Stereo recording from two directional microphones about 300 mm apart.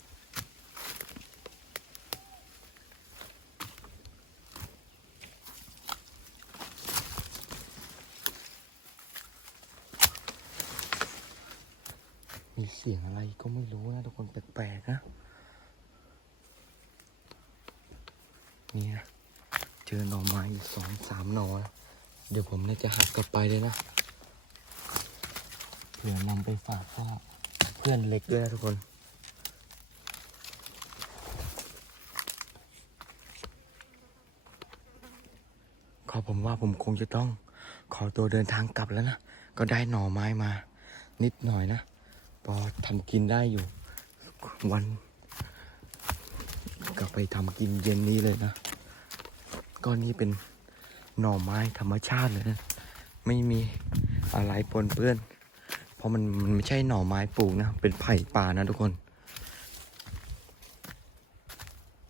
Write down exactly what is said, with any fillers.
มีเสียงอะไรก็ไม่รู้นะทุกคนแปลกๆนะนี่นะเจอหน่อไม้อยู่สองสามหน่อนะเดี๋ยวผมน่าจะหักกลับไปเลยนะเผื่อนำไปฝากพ่อเพื่อนเล็กด้วยนะทุกคนขอผมว่าผมคงจะต้องขอตัวเดินทางกลับแล้วนะก็ได้หน่อไม้มานิดหน่อยนะพอทำกินได้อยู่วันกลับไปทำกินเย็นนี้เลยนะก็นี่เป็นหน่อไม้ธรรมชาติเลยนะไม่มีอะไรปนเปื้อนเพราะมันมันไม่ใช่หน่อไม้ปลูกนะเป็นไผ่ป่านะทุกคน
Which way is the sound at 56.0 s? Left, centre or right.
Centre.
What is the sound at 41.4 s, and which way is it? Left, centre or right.
Speech, centre.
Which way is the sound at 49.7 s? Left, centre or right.
Centre.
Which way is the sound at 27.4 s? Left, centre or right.
Centre.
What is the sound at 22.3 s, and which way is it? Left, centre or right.
Speech, centre.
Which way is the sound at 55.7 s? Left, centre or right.
Centre.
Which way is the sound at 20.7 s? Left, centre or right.
Centre.